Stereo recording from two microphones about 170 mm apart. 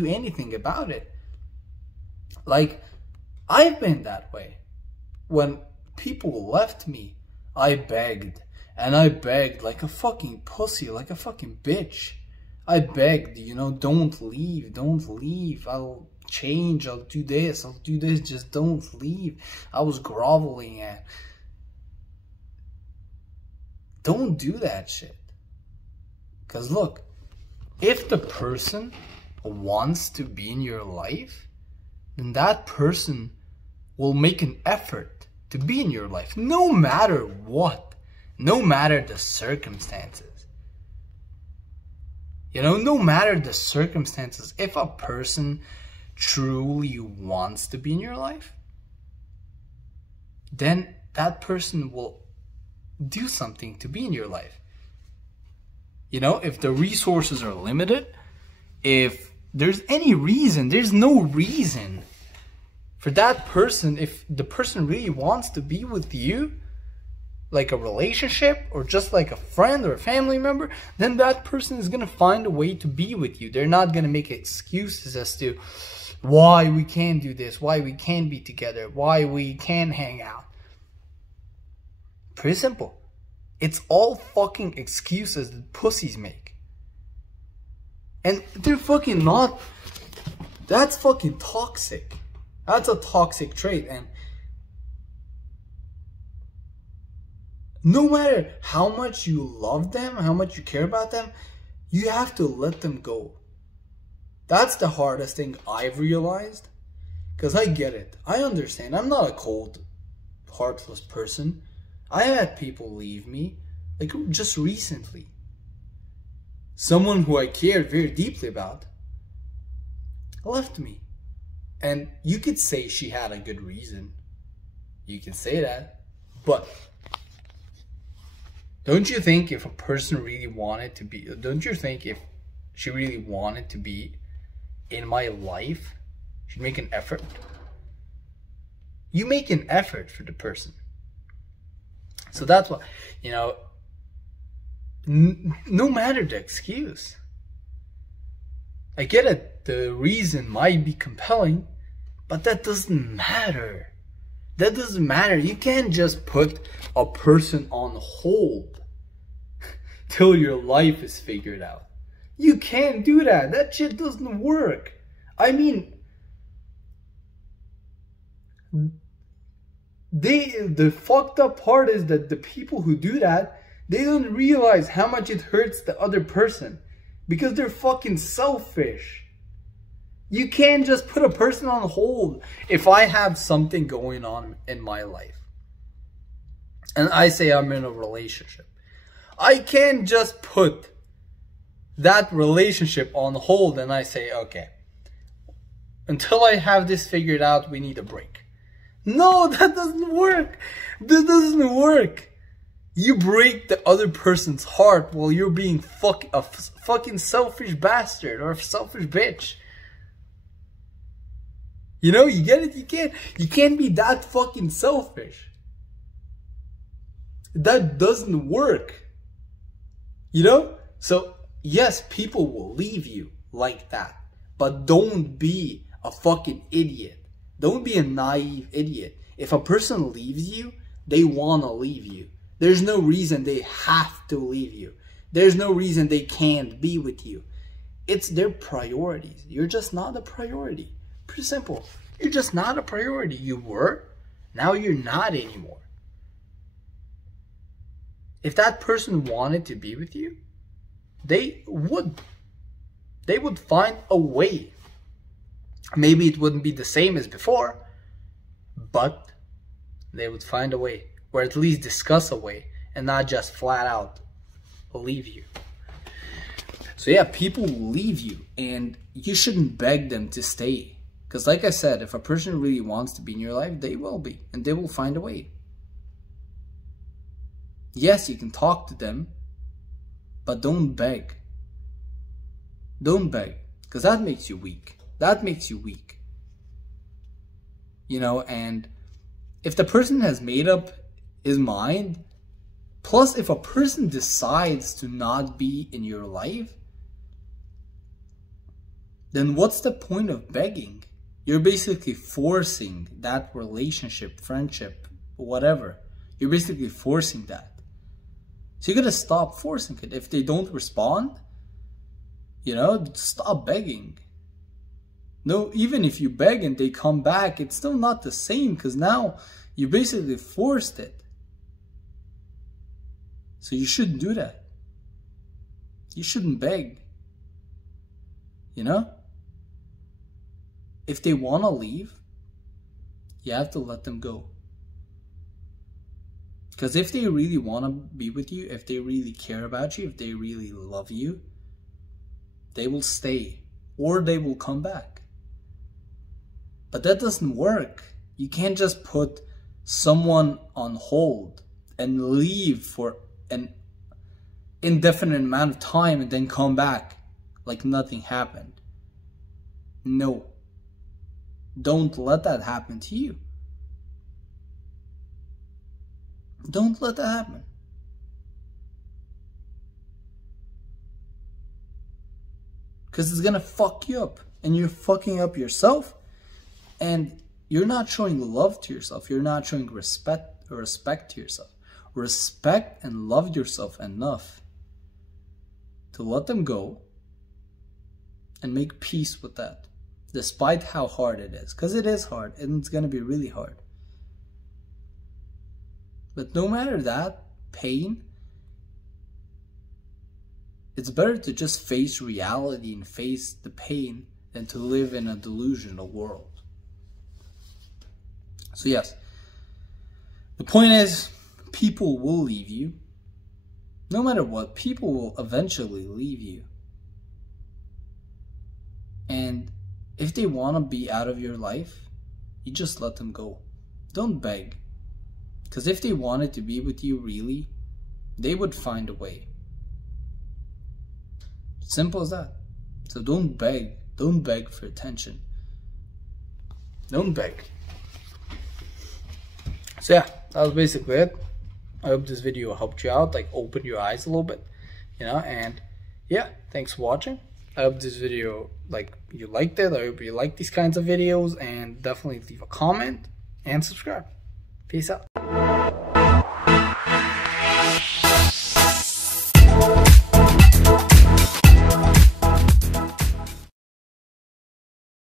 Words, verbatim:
do anything about it. Like, I've been that way. When people left me, I begged. And I begged like a fucking pussy, like a fucking bitch. I begged, you know, don't leave, don't leave. I'll change, I'll do this, I'll do this, just don't leave. I was groveling at. Don't do that shit. Because look, if the person wants to be in your life, then that person will make an effort to be in your life, no matter what, no matter the circumstances. You know, no matter the circumstances, if a person truly wants to be in your life, then that person will do something to be in your life. You know, if the resources are limited, if there's any reason, there's no reason for that person, if the person really wants to be with you, like a relationship or just like a friend or a family member, then that person is going to find a way to be with you. They're not going to make excuses as to why we can't do this, why we can't be together, why we can't hang out. Pretty simple. It's all fucking excuses that pussies make. And they're fucking not... That's fucking toxic. That's a toxic trait. And no matter how much you love them, how much you care about them, you have to let them go. That's the hardest thing I've realized. Because I get it. I understand. I'm not a cold, heartless person. I had people leave me, like just recently. Someone who I cared very deeply about left me. And you could say she had a good reason. You can say that. But don't you think if a person really wanted to be, don't you think if she really wanted to be in my life, she'd make an effort? You make an effort for the person. So that's why, you know, n no matter the excuse. I get it, the reason might be compelling, but that doesn't matter. That doesn't matter. You can't just put a person on hold till your life is figured out. You can't do that. That shit doesn't work. I mean, they, the fucked up part is that the people who do that, they don't realize how much it hurts the other person. Because they're fucking selfish. You can't just put a person on hold. If I have something going on in my life, and I say I'm in a relationship, I can't just put that relationship on hold and I say, okay, until I have this figured out, we need a break. No, that doesn't work. That doesn't work. You break the other person's heart while you're being fuck a fucking selfish bastard or a selfish bitch. You know, you get it? You can't, you can't be that fucking selfish. That doesn't work. You know? So, yes, people will leave you like that. But don't be a fucking idiot. Don't be a naive idiot. If a person leaves you, they want to leave you. There's no reason they have to leave you. There's no reason they can't be with you. It's their priorities. You're just not a priority. Pretty simple. You're just not a priority. You were. Now you're not anymore. If that person wanted to be with you, they would. They would find a way. Maybe it wouldn't be the same as before, but they would find a way, or at least discuss a way, and not just flat out leave you. So yeah, people leave you, and you shouldn't beg them to stay. Because like I said, if a person really wants to be in your life, they will be, and they will find a way. Yes, you can talk to them, but don't beg. Don't beg, because that makes you weak. That makes you weak. You know, and if the person has made up his mind, plus if a person decides to not be in your life, then what's the point of begging? You're basically forcing that relationship, friendship, whatever. You're basically forcing that. So you gotta stop forcing it. If they don't respond, you know, stop begging. No, even if you beg and they come back, it's still not the same, because now you basically forced it. So you shouldn't do that. You shouldn't beg. You know? If they want to leave, you have to let them go. Because if they really want to be with you, if they really care about you, if they really love you, they will stay, or they will come back. But that doesn't work. You can't just put someone on hold and leave for an indefinite amount of time and then come back like nothing happened. No. Don't let that happen to you. Don't let that happen. Because it's gonna fuck you up. And you're fucking up yourself. And you're not showing love to yourself. You're not showing respect or respect to yourself. Respect and love yourself enough to let them go and make peace with that. Despite how hard it is. Because it is hard. And it's gonna be really hard. But no matter that pain, it's better to just face reality and face the pain than to live in a delusional world. So yes, the point is, people will leave you. No matter what, people will eventually leave you. And if they want to be out of your life, you just let them go. Don't beg. Because if they wanted to be with you really, they would find a way. Simple as that. So don't beg. Don't beg for attention. Don't beg. So yeah, that was basically it. I hope this video helped you out, like opened your eyes a little bit, you know, and yeah, thanks for watching. I hope this video, like, you liked it. I hope you like these kinds of videos, and definitely leave a comment and subscribe. Peace out.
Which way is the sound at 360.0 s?
20° left (ahead or behind).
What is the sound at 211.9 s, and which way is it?
A man's voice, 15° left (ahead or behind).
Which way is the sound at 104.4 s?
15° left (ahead or behind).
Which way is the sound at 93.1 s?
15° left (ahead or behind).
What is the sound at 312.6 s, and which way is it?
Speech, 20° left (ahead or behind).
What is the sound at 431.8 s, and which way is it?
Speech, 20° left (ahead or behind).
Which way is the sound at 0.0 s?
15° left (ahead or behind).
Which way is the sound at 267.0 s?
10° left (ahead or behind).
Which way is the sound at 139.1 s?
15° left (ahead or behind).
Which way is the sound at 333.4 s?
20° left (ahead or behind).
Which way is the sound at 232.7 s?
20° left (ahead or behind).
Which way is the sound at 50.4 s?
10° left (ahead or behind).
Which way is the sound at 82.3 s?
20° left (ahead or behind).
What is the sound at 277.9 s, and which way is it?
Speech, 20° left (ahead or behind).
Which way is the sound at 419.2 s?
20° left (ahead or behind).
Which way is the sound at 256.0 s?
20° left (ahead or behind).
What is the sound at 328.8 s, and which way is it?
A man's voice, 20° left (ahead or behind).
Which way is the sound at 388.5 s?
20° left (ahead or behind).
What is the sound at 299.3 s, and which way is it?
Speech, 20° left (ahead or behind).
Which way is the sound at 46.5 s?
15° left (ahead or behind).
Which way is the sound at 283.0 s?
20° left (ahead or behind).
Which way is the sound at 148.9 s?
15° left (ahead or behind).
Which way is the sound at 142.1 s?
15° left (ahead or behind).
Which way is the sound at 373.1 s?
20° left (ahead or behind).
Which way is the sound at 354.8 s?
15° left (ahead or behind).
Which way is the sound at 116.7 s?
15° left (ahead or behind).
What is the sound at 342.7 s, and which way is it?
A man's voice, 20° left (ahead or behind).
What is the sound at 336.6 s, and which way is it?
A man's voice, 20° left (ahead or behind).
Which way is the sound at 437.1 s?
10° left (ahead or behind).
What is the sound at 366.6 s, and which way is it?
Speech, 25° left (ahead or behind).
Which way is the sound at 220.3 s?
15° left (ahead or behind).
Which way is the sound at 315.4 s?
20° left (ahead or behind).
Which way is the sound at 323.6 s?
20° left (ahead or behind).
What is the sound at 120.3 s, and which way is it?
Speech, 10° left (ahead or behind).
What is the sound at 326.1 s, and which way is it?
A man's voice, 20° left (ahead or behind).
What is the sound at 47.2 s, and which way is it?
Speech, 15° left (ahead or behind).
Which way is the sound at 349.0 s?
20° left (ahead or behind).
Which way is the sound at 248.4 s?
15° left (ahead or behind).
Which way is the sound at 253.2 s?
15° left (ahead or behind).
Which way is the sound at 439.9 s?
15° left (ahead or behind).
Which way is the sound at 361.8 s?
20° left (ahead or behind).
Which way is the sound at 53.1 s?
10° left (ahead or behind).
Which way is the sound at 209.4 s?
10° left (ahead or behind).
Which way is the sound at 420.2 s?
20° left (ahead or behind).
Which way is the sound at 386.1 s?
20° left (ahead or behind).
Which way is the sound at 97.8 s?
15° left (ahead or behind).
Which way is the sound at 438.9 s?
15° left (ahead or behind).